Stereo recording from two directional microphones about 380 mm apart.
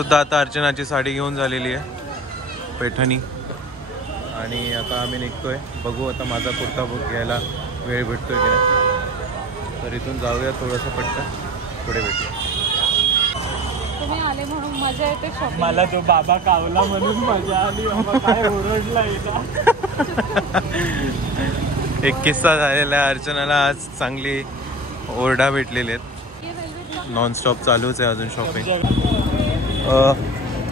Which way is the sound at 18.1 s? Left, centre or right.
Centre.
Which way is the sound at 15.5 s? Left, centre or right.
Centre.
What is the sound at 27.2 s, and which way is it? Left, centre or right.
Speech, centre.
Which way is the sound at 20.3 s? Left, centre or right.
Centre.